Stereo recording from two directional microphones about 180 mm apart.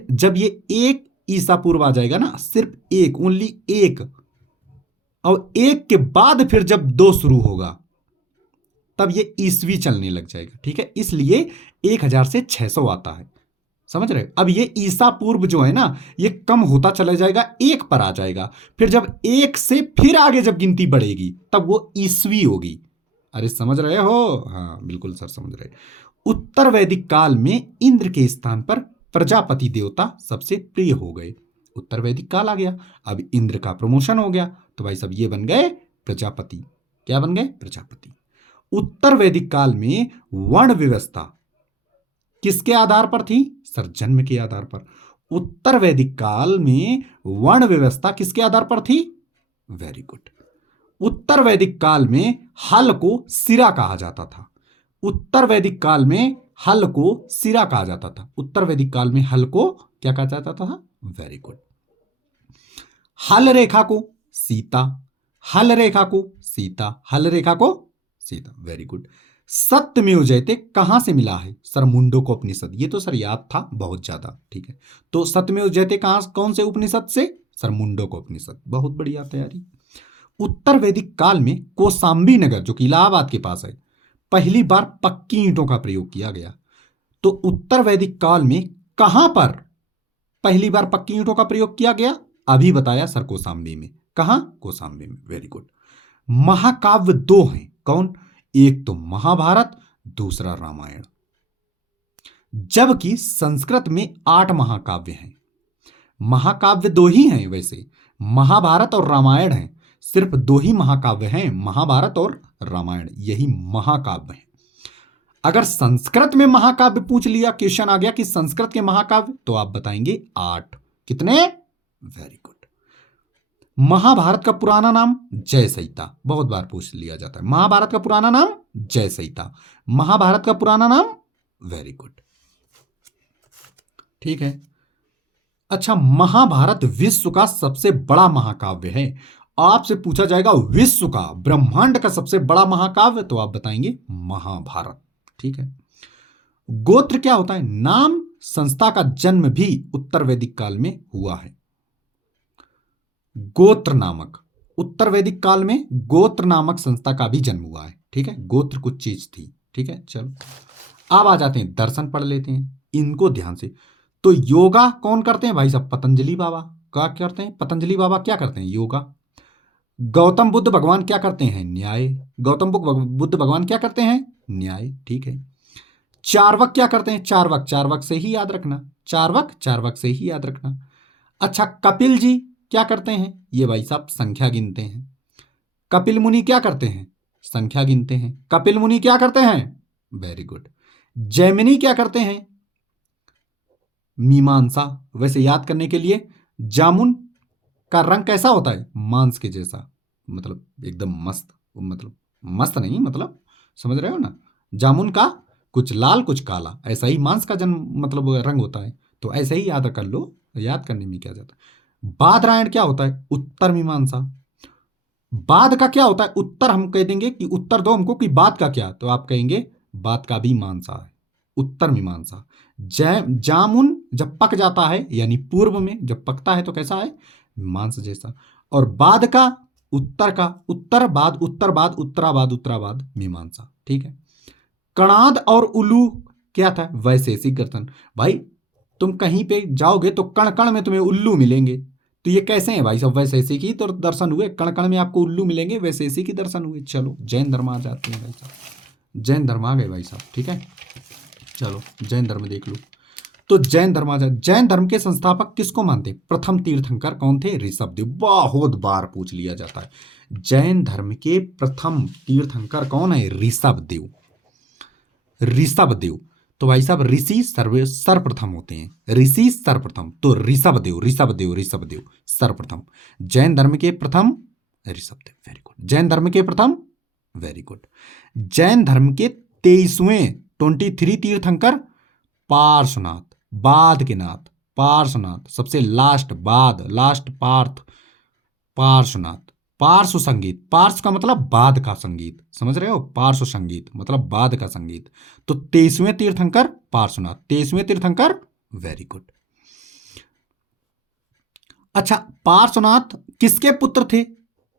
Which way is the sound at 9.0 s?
40° right (ahead or behind).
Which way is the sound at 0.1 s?
35° right (ahead or behind).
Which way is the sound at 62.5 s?
35° right (ahead or behind).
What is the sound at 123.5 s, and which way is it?
Speech, 35° right (ahead or behind).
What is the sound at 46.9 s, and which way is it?
Speech, 35° right (ahead or behind).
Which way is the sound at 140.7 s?
35° right (ahead or behind).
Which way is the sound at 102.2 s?
35° right (ahead or behind).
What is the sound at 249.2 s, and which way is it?
Speech, 25° right (ahead or behind).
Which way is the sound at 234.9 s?
30° right (ahead or behind).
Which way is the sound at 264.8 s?
40° right (ahead or behind).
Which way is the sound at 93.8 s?
35° right (ahead or behind).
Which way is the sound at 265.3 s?
40° right (ahead or behind).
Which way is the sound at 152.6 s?
35° right (ahead or behind).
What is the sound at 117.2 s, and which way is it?
Speech, 35° right (ahead or behind).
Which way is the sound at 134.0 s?
35° right (ahead or behind).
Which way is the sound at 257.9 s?
30° right (ahead or behind).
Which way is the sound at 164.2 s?
30° right (ahead or behind).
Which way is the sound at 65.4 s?
35° right (ahead or behind).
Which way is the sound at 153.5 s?
30° right (ahead or behind).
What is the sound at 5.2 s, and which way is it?
Speech, 40° right (ahead or behind).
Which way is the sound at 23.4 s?
35° right (ahead or behind).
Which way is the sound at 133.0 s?
15° right (ahead or behind).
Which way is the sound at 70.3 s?
35° right (ahead or behind).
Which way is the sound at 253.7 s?
30° right (ahead or behind).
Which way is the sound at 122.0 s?
30° right (ahead or behind).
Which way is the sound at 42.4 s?
35° right (ahead or behind).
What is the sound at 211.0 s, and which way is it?
Speech, 30° right (ahead or behind).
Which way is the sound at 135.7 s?
30° right (ahead or behind).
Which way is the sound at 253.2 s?
55° right (ahead or behind).